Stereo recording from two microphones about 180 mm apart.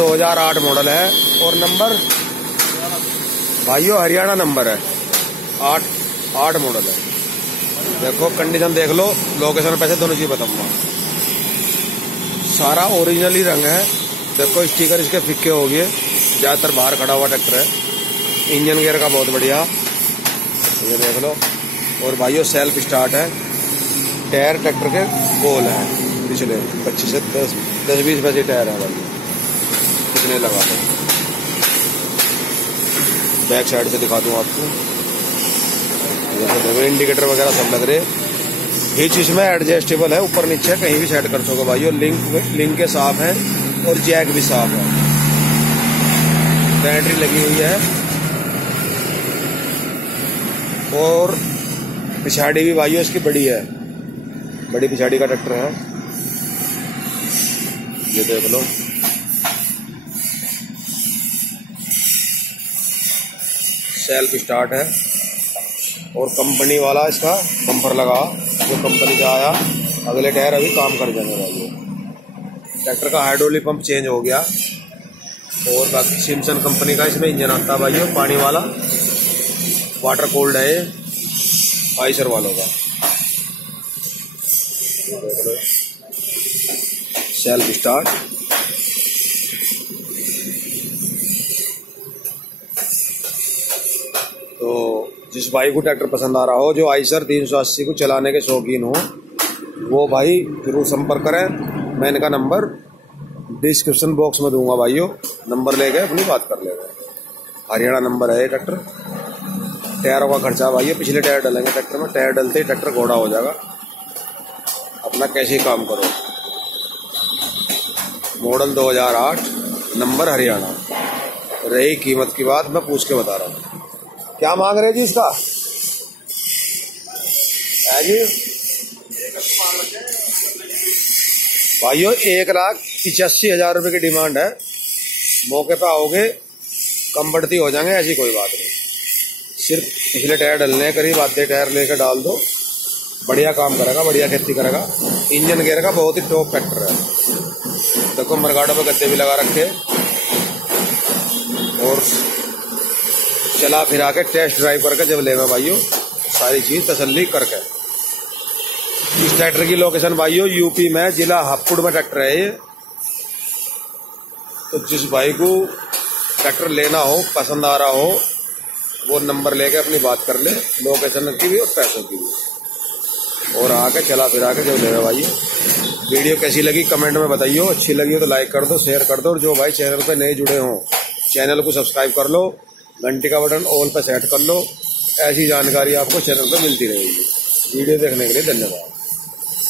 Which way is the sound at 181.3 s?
Centre (ahead or behind).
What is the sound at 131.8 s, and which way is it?
Speech, centre (ahead or behind).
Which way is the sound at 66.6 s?
Centre (ahead or behind).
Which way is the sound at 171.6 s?
25° right (ahead or behind).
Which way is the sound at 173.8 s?
10° right (ahead or behind).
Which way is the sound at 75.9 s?
Centre (ahead or behind).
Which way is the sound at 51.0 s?
Centre (ahead or behind).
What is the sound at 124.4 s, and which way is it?
Speech, 15° right (ahead or behind).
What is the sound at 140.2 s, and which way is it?
Speech, 5° right (ahead or behind).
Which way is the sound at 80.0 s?
5° right (ahead or behind).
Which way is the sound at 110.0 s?
Centre (ahead or behind).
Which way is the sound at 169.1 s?
5° right (ahead or behind).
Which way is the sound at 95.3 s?
5° right (ahead or behind).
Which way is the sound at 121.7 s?
Centre (ahead or behind).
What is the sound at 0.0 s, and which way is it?
Speech, 10° right (ahead or behind).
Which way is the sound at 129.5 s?
60° right (ahead or behind).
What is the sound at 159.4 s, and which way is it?
Speech, 5° right (ahead or behind).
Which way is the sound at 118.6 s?
5° right (ahead or behind).